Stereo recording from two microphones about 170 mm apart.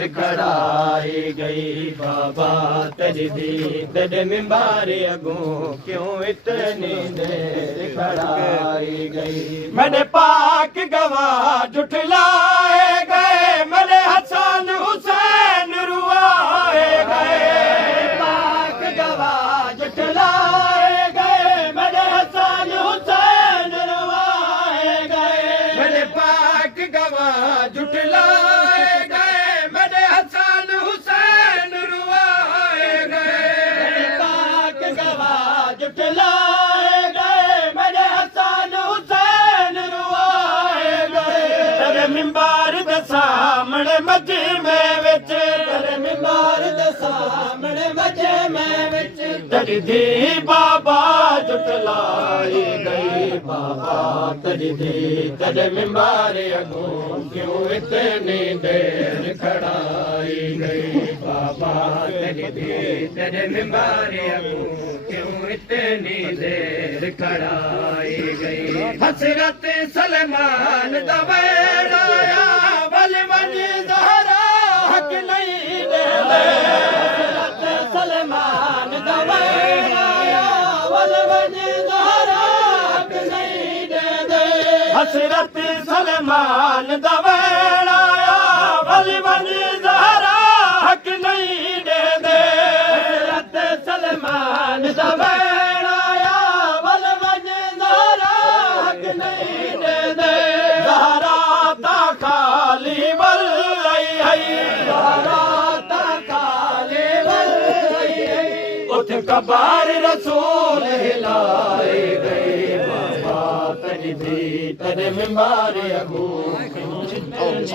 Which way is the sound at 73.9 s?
45° left (ahead or behind).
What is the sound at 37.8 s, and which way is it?
Chant, 20° left (ahead or behind).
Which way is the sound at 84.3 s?
30° right (ahead or behind).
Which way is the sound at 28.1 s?
60° left (ahead or behind).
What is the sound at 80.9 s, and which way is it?
Chant, 35° right (ahead or behind).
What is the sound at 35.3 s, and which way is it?
Chant, 35° left (ahead or behind).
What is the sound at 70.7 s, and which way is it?
Singing, 65° left (ahead or behind).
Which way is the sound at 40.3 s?
Centre (ahead or behind).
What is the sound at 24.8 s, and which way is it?
Chant, 35° left (ahead or behind).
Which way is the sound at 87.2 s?
5° left (ahead or behind).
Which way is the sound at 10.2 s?
5° left (ahead or behind).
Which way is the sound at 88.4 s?
15° right (ahead or behind).